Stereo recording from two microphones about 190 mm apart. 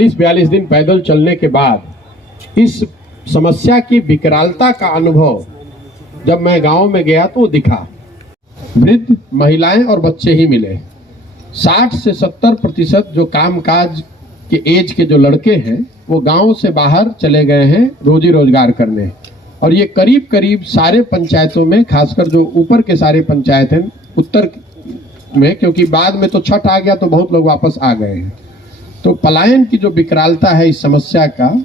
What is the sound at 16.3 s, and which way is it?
A man's voice, 60° left (ahead or behind).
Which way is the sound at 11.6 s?
60° left (ahead or behind).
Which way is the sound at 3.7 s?
65° left (ahead or behind).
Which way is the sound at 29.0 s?
65° left (ahead or behind).